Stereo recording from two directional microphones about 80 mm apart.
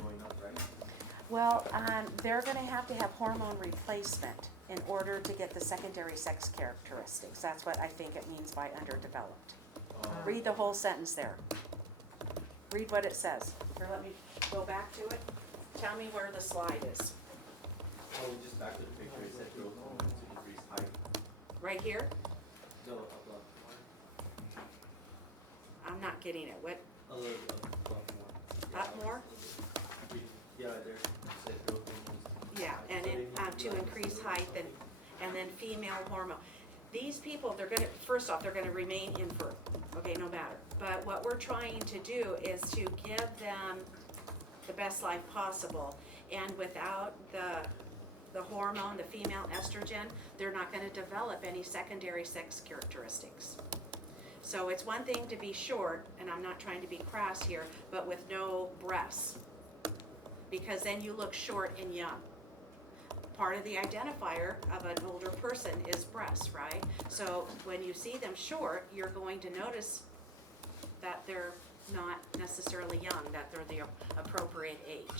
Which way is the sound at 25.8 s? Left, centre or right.
Centre.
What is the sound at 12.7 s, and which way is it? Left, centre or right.
Speech, right.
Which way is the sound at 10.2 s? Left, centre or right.
Right.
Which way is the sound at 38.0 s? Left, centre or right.
Centre.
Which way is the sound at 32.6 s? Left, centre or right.
Centre.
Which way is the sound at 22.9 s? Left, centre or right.
Left.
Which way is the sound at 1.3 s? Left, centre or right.
Right.